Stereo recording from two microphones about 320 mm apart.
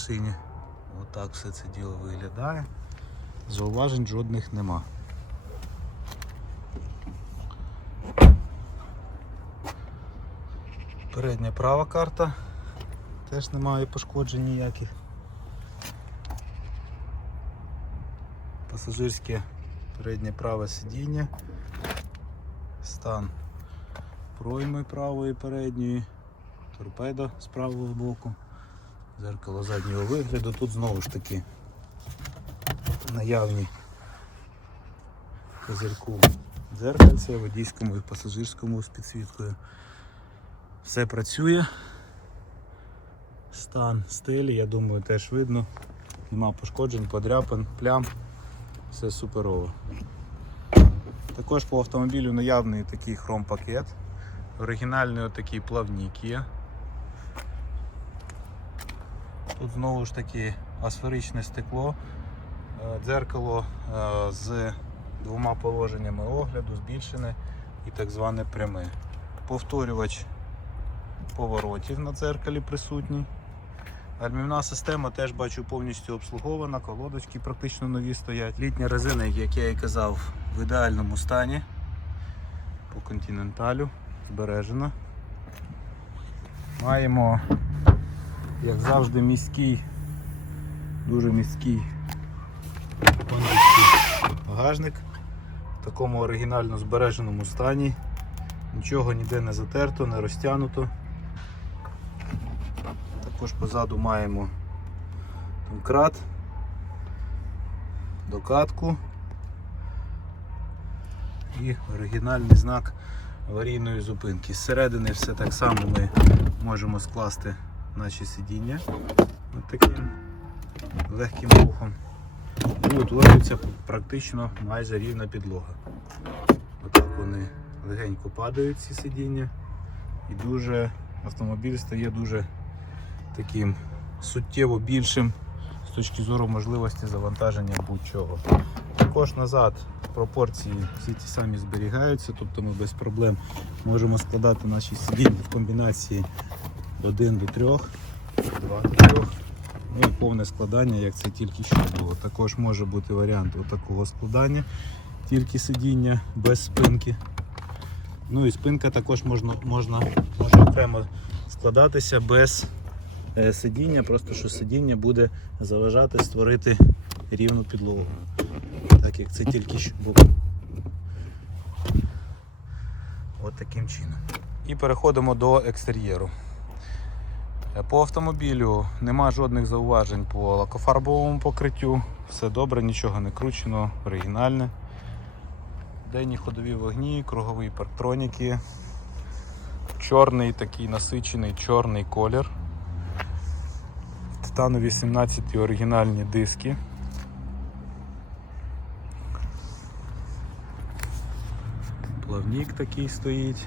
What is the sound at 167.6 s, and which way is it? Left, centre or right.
Speech, right.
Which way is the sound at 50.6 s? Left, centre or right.
Centre.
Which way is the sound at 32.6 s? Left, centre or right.
Centre.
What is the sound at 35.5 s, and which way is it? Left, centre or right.
Speech, centre.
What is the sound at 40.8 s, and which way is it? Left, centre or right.
Speech, centre.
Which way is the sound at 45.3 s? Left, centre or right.
Right.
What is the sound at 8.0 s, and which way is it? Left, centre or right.
Vehicle, right.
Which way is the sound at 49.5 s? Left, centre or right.
Right.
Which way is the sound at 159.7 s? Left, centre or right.
Right.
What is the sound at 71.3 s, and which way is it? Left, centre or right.
Speech, centre.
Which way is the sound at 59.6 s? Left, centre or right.
Centre.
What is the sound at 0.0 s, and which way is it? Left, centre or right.
Speech, centre.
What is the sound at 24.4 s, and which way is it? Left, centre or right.
Speech, centre.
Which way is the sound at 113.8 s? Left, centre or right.
Centre.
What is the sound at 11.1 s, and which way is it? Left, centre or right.
Speech, centre.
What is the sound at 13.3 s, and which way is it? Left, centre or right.
Speech, centre.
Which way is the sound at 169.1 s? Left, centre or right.
Right.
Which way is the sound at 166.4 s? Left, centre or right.
Right.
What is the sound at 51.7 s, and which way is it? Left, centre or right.
Speech, centre.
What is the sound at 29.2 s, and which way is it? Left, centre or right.
Speech, centre.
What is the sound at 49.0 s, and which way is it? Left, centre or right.
Speech, centre.